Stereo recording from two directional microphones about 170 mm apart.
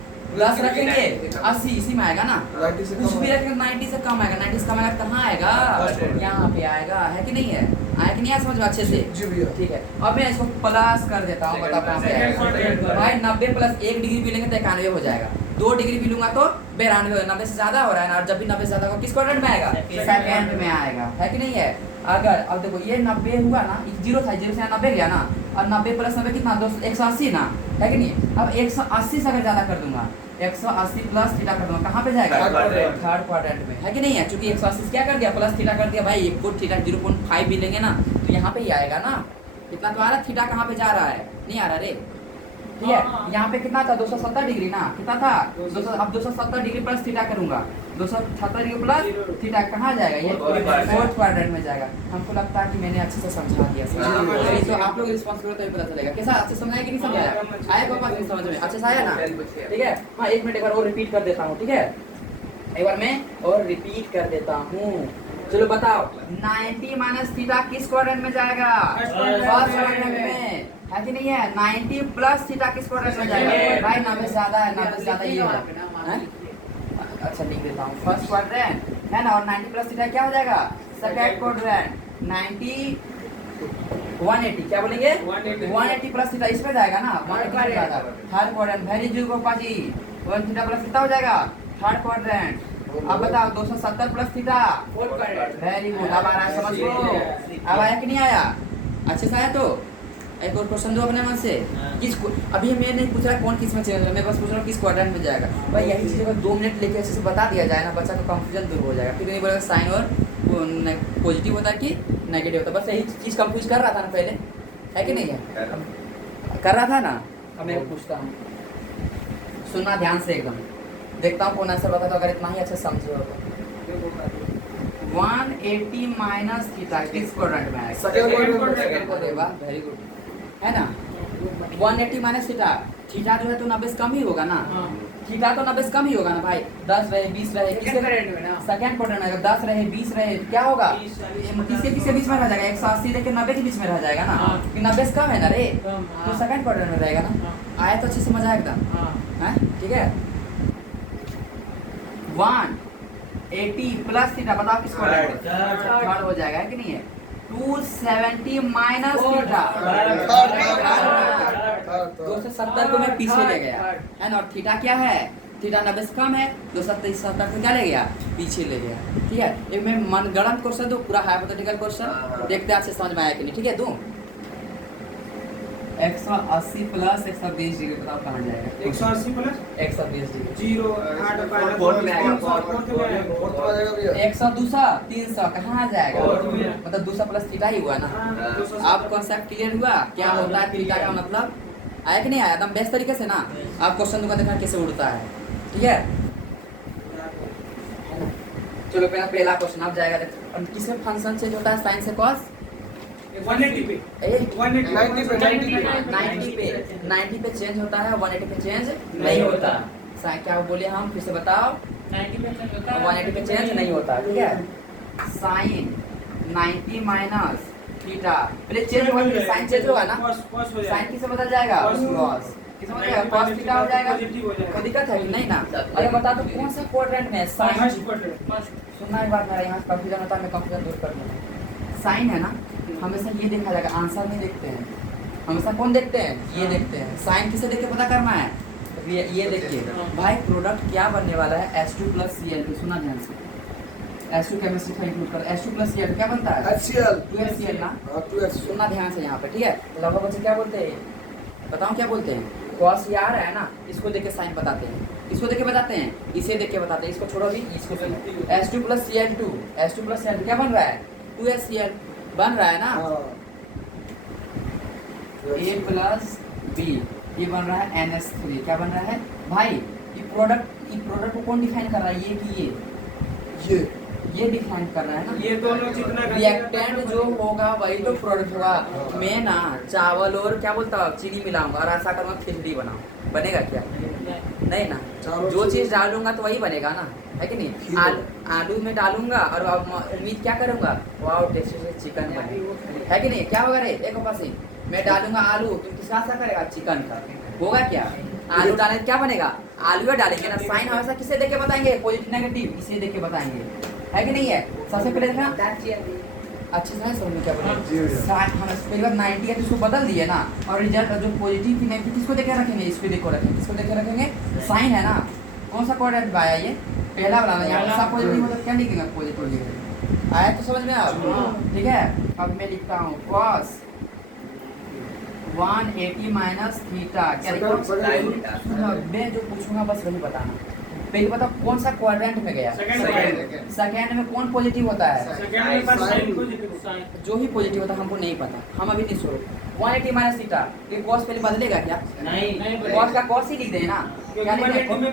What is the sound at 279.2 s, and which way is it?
Speech, 30° right (ahead or behind).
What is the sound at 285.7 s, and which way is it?
A woman's voice, 20° right (ahead or behind).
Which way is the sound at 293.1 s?
25° right (ahead or behind).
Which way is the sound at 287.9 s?
20° right (ahead or behind).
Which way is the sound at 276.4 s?
25° right (ahead or behind).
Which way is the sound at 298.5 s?
25° right (ahead or behind).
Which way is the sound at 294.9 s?
25° right (ahead or behind).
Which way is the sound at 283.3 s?
15° right (ahead or behind).